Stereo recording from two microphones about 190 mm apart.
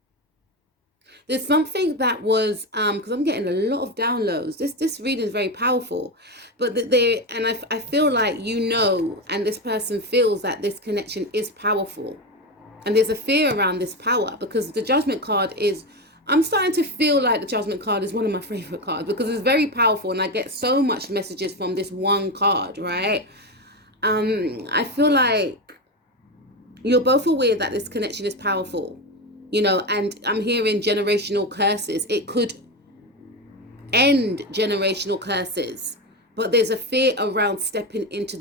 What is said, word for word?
There's something that was um because I'm getting a lot of downloads. This this reading is very powerful, but that they and I I feel like you know, and this person feels that this connection is powerful, and there's a fear around this power because the Judgment card is. I'm starting to feel like the Judgment card is one of my favorite cards because it's very powerful, and I get so much messages from this one card, right? Um, I feel like you're both aware that this connection is powerful. You know, and I'm hearing generational curses. It could end generational curses, but there's a fear around stepping into the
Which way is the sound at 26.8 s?
60° right (ahead or behind).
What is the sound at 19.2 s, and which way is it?
Speech, 60° right (ahead or behind).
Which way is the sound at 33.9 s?
60° right (ahead or behind).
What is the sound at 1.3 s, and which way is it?
Speech, 60° right (ahead or behind).